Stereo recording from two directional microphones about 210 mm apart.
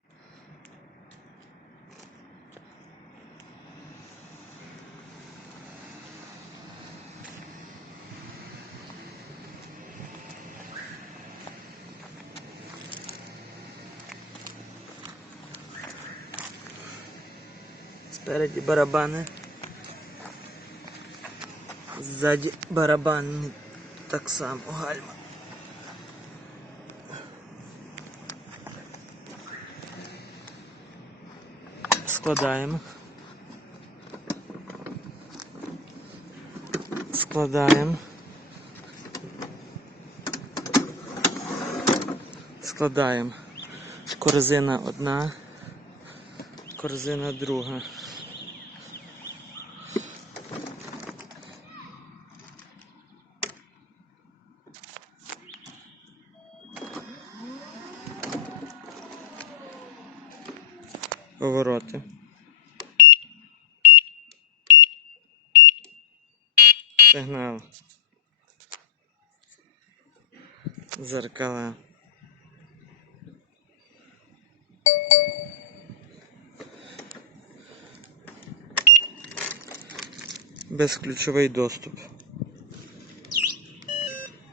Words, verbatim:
Спереді барабани, ззаді барабани, так само гальма. Складаємо. Складаємо. Складаємо. Корзина одна, корзина друга. Повороти. Сигнал. Зеркала. Безключовий доступ.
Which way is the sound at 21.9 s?
10° right (ahead or behind).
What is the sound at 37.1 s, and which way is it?
Speech, 10° right (ahead or behind).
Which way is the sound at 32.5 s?
5° right (ahead or behind).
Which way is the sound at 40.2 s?
15° left (ahead or behind).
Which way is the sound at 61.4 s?
15° right (ahead or behind).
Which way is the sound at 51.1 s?
5° right (ahead or behind).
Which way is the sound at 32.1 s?
5° left (ahead or behind).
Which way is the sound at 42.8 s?
10° right (ahead or behind).